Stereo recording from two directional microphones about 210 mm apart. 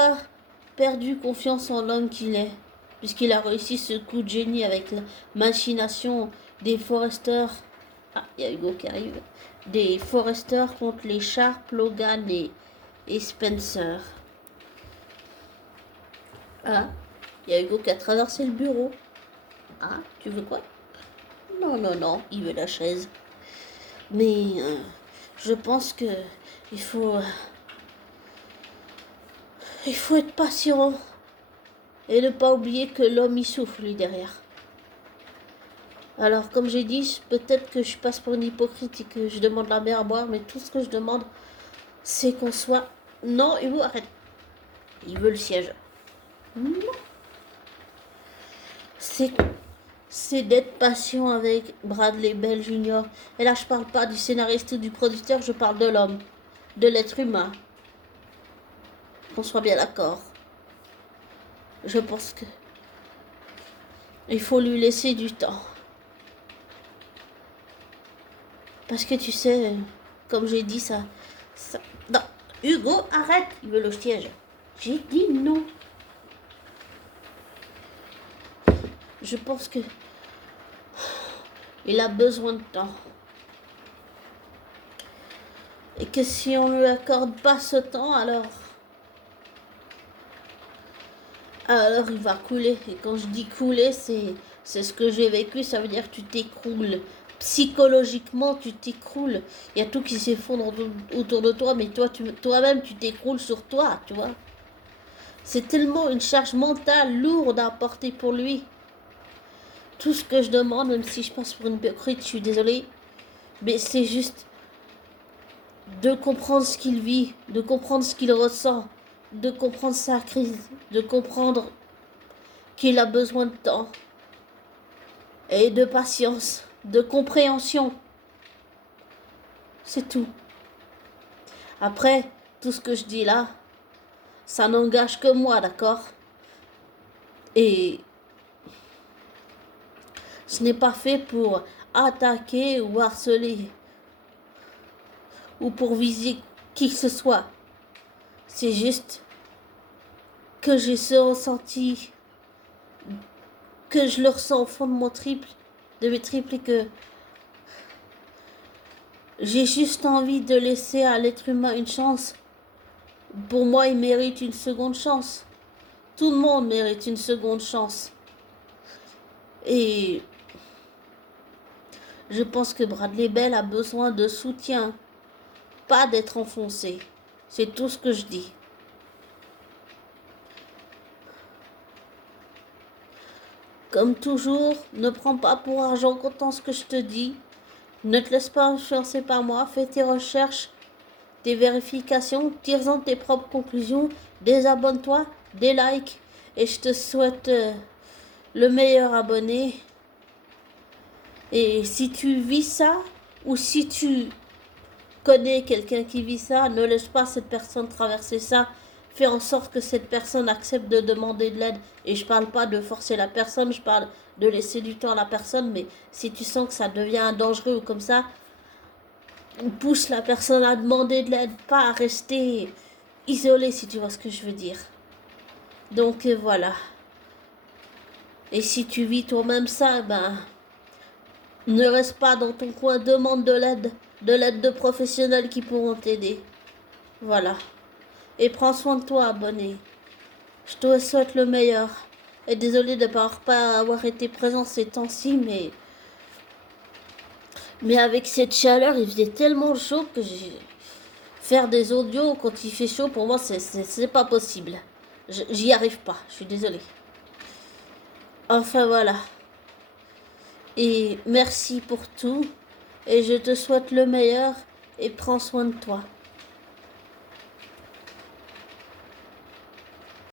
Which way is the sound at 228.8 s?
35° left (ahead or behind).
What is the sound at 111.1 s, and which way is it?
Speech, 65° left (ahead or behind).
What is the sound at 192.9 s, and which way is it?
A woman's voice, 30° left (ahead or behind).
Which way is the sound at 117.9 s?
65° left (ahead or behind).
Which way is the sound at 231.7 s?
35° left (ahead or behind).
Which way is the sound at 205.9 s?
35° left (ahead or behind).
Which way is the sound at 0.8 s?
35° left (ahead or behind).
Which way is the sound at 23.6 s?
90° left.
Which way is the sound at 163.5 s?
35° left (ahead or behind).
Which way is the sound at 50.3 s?
30° left (ahead or behind).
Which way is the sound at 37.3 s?
35° left (ahead or behind).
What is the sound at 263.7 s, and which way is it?
Speech, 30° left (ahead or behind).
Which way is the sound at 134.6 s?
35° left (ahead or behind).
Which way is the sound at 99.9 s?
75° left (ahead or behind).